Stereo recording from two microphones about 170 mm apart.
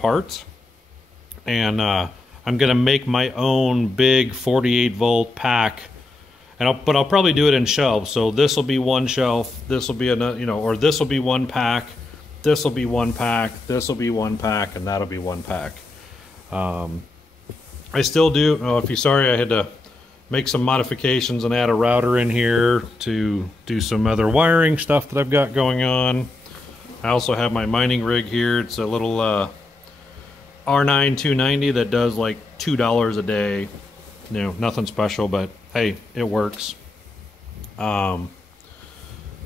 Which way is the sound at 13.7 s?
15° left (ahead or behind).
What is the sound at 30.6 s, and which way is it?
Speech, 5° left (ahead or behind).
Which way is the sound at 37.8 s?
5° left (ahead or behind).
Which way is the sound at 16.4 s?
10° right (ahead or behind).